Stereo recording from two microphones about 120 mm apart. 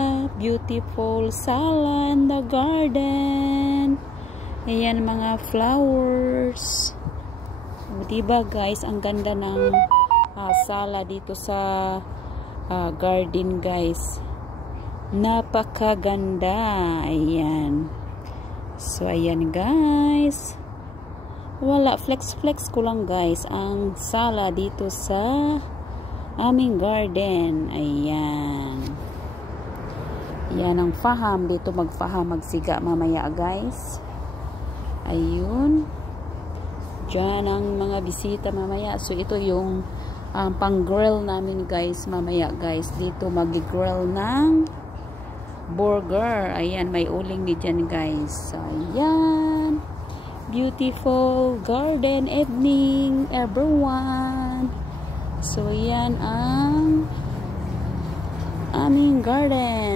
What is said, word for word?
Beautiful sala in the garden. Ayan mga flowers. Diba guys, ang ganda ng uh, sala dito sa uh, garden guys. Napakaganda. Ayan. So ayan guys. Wala, flex flex ko lang guys ang sala dito sa aming garden. Ayan. Yan ang faham. Dito magfaham, magsiga mamaya guys. Ayun. Diyan ang mga bisita mamaya. So ito yung um, pang grill namin guys mamaya guys. Dito mag-grill ng burger. Ayan, may uling ni dyan guys. So ayan. Beautiful garden evening everyone. So yan ang aming garden.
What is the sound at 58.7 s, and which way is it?
A woman's voice, 40° left (ahead or behind).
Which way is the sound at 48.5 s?
30° left (ahead or behind).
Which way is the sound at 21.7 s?
60° left (ahead or behind).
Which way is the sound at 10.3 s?
45° left (ahead or behind).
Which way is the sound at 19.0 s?
75° left (ahead or behind).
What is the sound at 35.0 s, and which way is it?
Speech, 40° left (ahead or behind).